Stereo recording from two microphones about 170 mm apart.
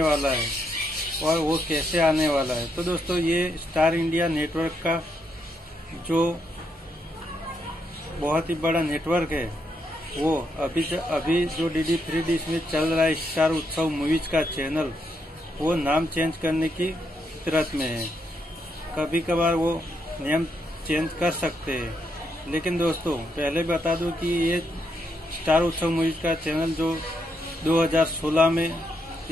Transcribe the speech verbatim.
वाला है और वो कैसे आने वाला है। तो दोस्तों ये स्टार इंडिया नेटवर्क का जो बहुत ही बड़ा नेटवर्क है वो अभी अभी जो डी डी थ्री डिश में चल रहा है स्टार उत्सव मूवीज का चैनल, वो नाम चेंज करने की फितरत में है। कभी कभार वो नेम चेंज कर सकते हैं, लेकिन दोस्तों पहले बता दूं कि ये स्टार उत्सव मूवीज का चैनल जो दो हज़ार सोलह में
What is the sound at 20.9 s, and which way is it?
Speech, 5° right (ahead or behind).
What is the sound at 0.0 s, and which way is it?
Speech, 10° right (ahead or behind).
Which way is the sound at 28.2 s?
10° right (ahead or behind).